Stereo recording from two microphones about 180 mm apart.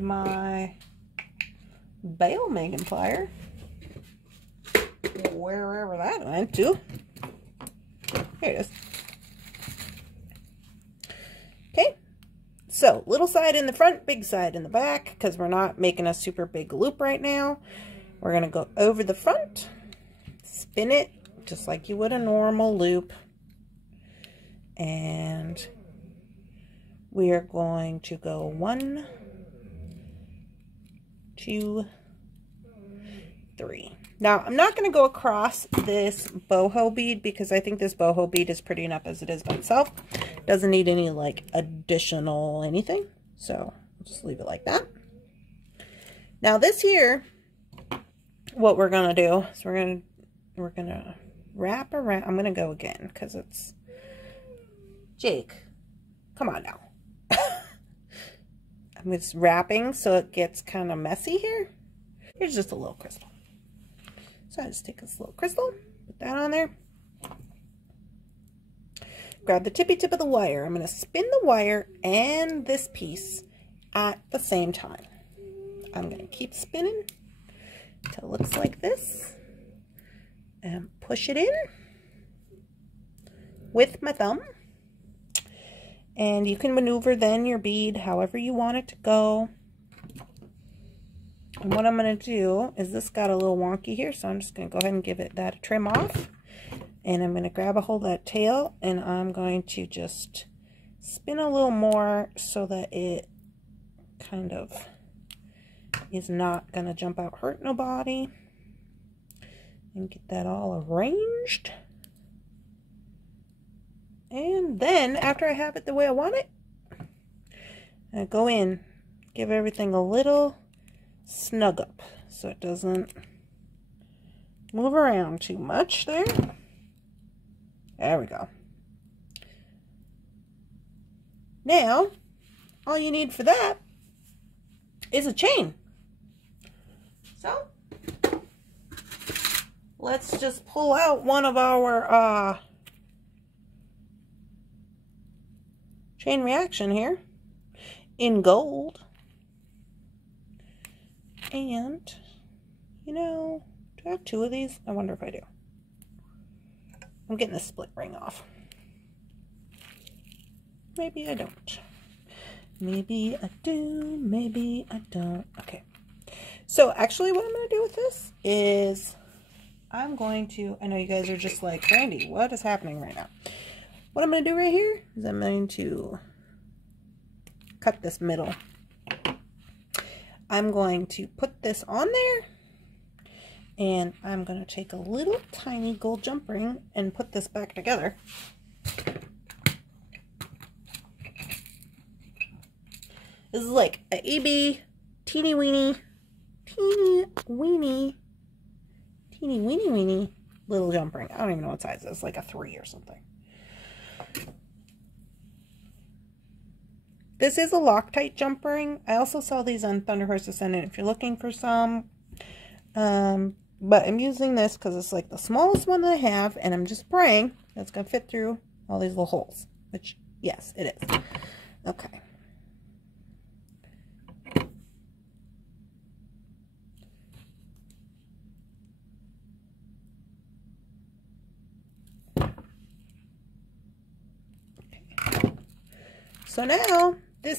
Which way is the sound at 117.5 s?
10° left (ahead or behind).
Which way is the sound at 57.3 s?
15° left (ahead or behind).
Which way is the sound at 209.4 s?
20° right (ahead or behind).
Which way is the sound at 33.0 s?
Centre (ahead or behind).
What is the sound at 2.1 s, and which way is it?
Speech, 25° right (ahead or behind).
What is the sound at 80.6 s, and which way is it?
Speech, 10° left (ahead or behind).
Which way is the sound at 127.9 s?
15° left (ahead or behind).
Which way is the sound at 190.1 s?
50° right (ahead or behind).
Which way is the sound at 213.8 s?
15° left (ahead or behind).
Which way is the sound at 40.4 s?
15° left (ahead or behind).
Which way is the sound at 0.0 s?
25° right (ahead or behind).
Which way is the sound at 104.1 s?
10° left (ahead or behind).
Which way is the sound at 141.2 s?
5° left (ahead or behind).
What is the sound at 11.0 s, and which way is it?
Hiccup, 20° left (ahead or behind).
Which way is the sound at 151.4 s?
Centre (ahead or behind).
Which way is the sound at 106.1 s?
10° left (ahead or behind).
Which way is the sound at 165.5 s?
10° left (ahead or behind).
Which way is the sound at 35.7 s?
10° right (ahead or behind).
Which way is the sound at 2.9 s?
35° right (ahead or behind).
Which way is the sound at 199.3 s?
20° left (ahead or behind).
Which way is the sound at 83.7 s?
5° left (ahead or behind).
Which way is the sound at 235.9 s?
20° left (ahead or behind).